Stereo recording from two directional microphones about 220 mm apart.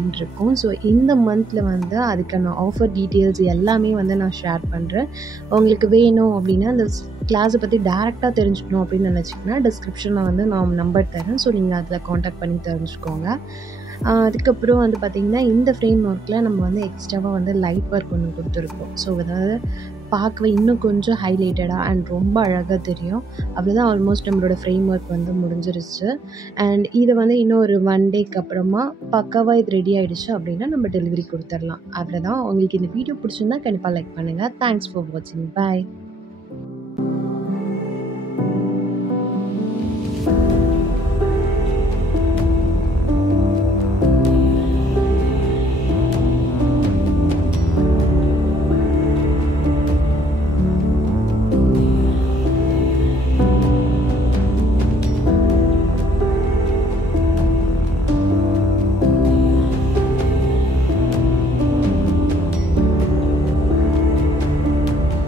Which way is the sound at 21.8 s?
15° right (ahead or behind).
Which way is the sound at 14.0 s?
15° right (ahead or behind).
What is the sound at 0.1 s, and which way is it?
Speech, 15° right (ahead or behind).